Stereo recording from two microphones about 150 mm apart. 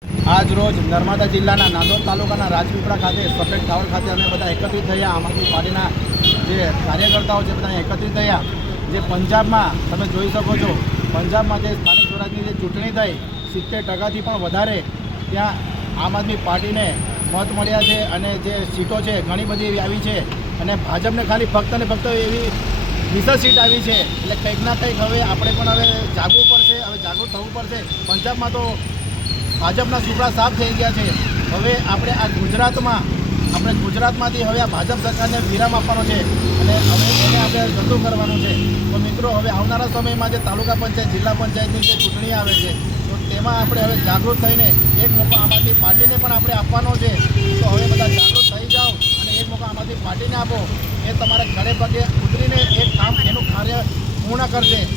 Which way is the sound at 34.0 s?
30° right (ahead or behind).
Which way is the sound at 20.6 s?
35° right (ahead or behind).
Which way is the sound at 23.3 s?
30° right (ahead or behind).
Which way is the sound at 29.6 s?
30° right (ahead or behind).